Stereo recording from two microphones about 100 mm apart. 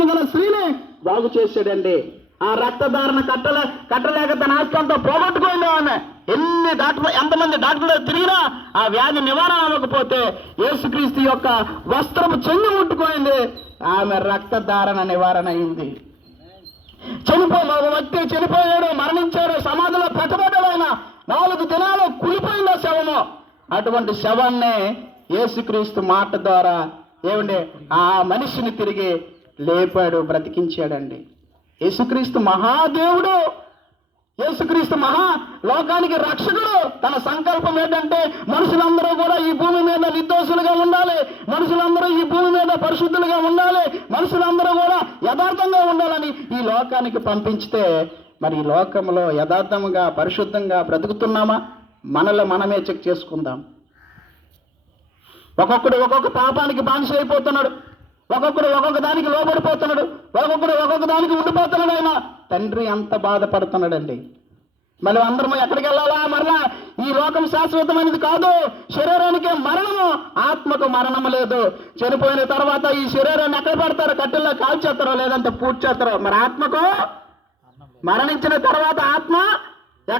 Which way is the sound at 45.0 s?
25° right (ahead or behind).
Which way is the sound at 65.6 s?
20° right (ahead or behind).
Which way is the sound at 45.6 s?
90° right.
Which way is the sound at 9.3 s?
20° right (ahead or behind).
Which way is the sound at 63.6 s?
80° right.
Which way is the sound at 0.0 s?
50° right (ahead or behind).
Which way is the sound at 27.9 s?
20° right (ahead or behind).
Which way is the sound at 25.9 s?
25° right (ahead or behind).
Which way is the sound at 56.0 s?
30° right (ahead or behind).